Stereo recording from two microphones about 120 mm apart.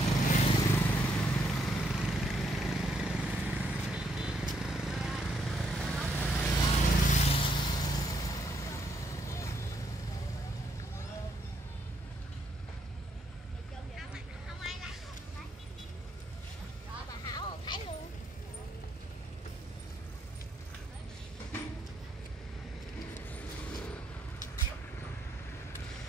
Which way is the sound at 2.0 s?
Centre (ahead or behind).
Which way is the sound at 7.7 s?
30° left (ahead or behind).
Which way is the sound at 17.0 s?
35° left (ahead or behind).